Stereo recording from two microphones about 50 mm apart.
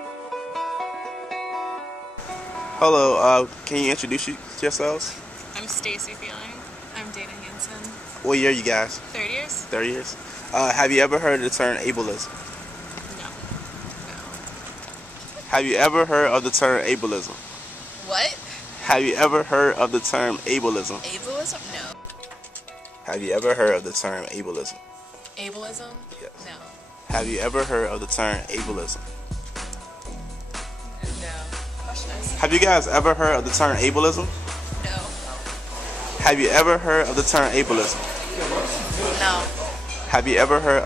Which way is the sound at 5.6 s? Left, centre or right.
Centre.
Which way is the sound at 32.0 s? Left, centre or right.
Centre.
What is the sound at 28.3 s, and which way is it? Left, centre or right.
Speech, centre.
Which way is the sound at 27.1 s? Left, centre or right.
Centre.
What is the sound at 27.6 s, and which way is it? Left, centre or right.
Speech, centre.